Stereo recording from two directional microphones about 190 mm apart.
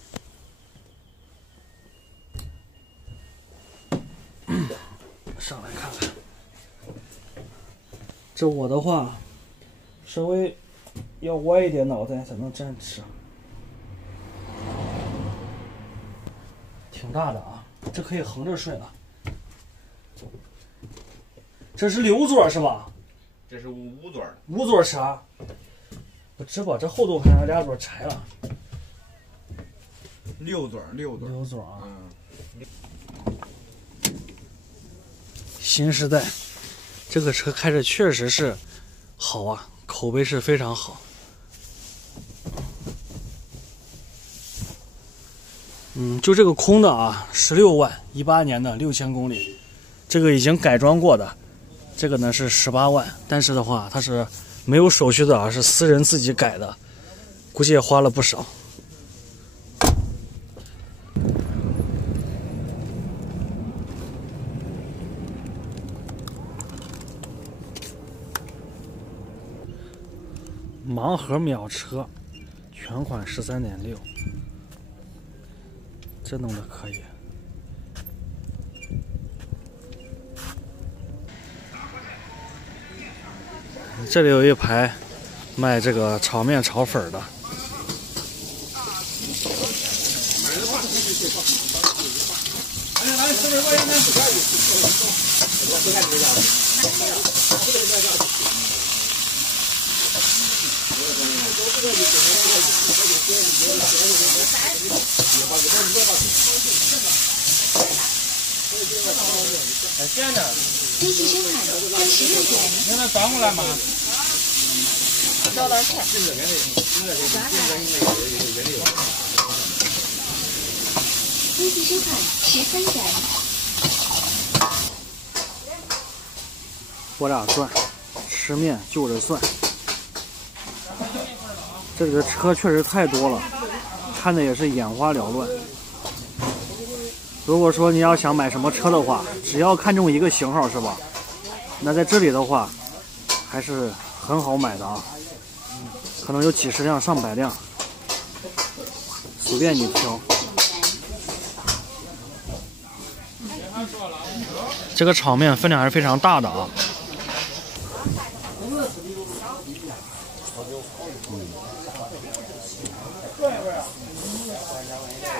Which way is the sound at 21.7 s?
20° right (ahead or behind).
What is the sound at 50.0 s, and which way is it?
A man's voice, 10° left (ahead or behind).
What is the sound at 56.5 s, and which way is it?
Speech, 30° left (ahead or behind).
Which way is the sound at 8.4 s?
25° right (ahead or behind).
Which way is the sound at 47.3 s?
15° left (ahead or behind).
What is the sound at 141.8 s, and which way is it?
Speech, centre (ahead or behind).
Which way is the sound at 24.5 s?
20° right (ahead or behind).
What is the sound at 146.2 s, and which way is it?
Speech, 5° right (ahead or behind).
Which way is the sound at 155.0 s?
Centre (ahead or behind).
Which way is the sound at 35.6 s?
10° left (ahead or behind).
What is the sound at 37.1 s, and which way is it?
Speech, 5° left (ahead or behind).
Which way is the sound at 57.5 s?
5° left (ahead or behind).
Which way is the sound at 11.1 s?
10° right (ahead or behind).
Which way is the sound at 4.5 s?
5° right (ahead or behind).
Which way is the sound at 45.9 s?
5° left (ahead or behind).